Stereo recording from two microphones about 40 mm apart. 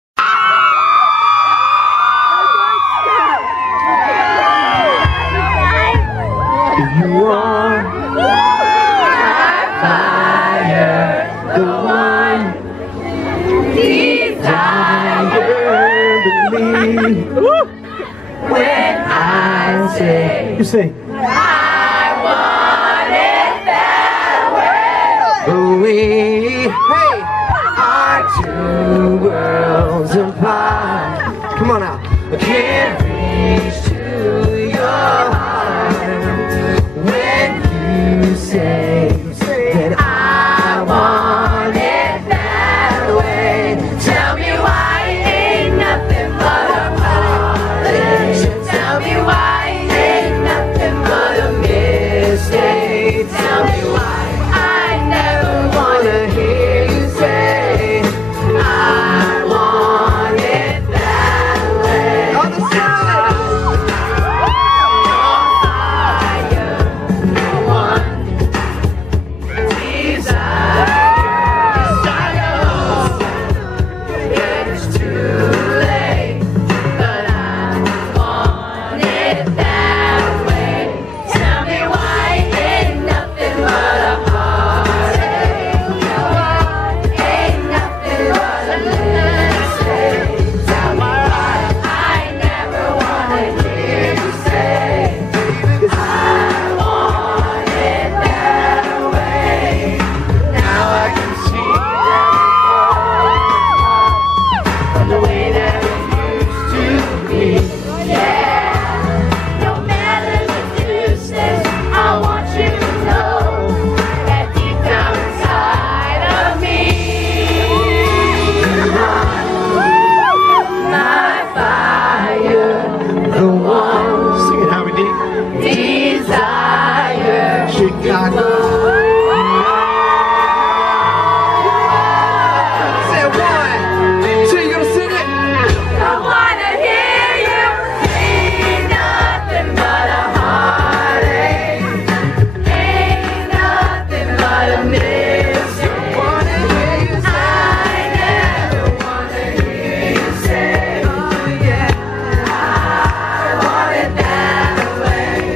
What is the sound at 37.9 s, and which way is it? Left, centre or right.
Music, centre.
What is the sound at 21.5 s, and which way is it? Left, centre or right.
Crowd, centre.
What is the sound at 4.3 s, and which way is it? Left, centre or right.
Music, centre.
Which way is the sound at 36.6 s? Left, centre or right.
Centre.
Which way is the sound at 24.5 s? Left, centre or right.
Right.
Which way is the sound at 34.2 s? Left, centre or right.
Right.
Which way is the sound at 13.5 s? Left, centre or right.
Centre.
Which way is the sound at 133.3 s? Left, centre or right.
Centre.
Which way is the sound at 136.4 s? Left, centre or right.
Centre.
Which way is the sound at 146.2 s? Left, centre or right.
Centre.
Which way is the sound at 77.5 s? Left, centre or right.
Centre.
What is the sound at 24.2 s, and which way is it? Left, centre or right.
Crowd, centre.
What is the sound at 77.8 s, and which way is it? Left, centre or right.
Music, centre.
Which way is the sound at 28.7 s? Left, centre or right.
Centre.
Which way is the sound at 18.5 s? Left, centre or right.
Centre.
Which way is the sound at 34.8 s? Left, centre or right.
Centre.